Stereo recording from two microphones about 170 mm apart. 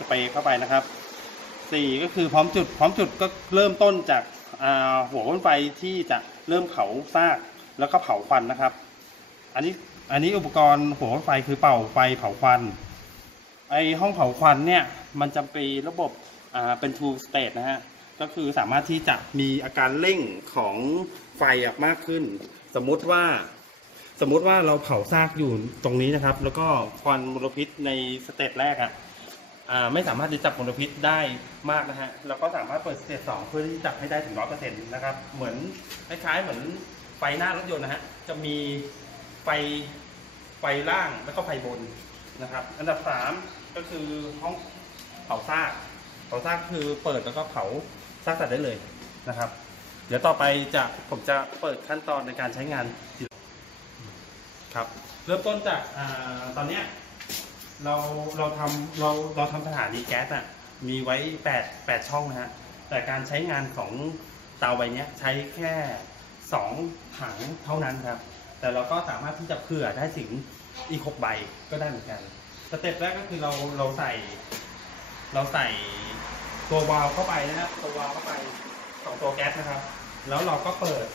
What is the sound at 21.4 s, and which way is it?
A man's voice, 75° right (ahead or behind).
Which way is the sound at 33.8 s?
15° right (ahead or behind).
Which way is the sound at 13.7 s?
40° right (ahead or behind).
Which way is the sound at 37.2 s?
5° left (ahead or behind).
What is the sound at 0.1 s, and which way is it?
Speech, 40° right (ahead or behind).